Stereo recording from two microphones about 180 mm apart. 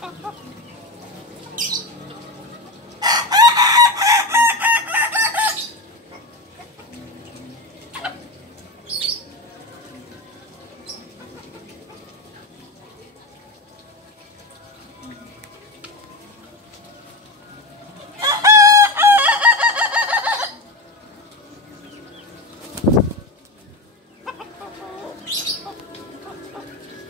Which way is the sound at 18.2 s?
20° right (ahead or behind).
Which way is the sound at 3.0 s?
20° right (ahead or behind).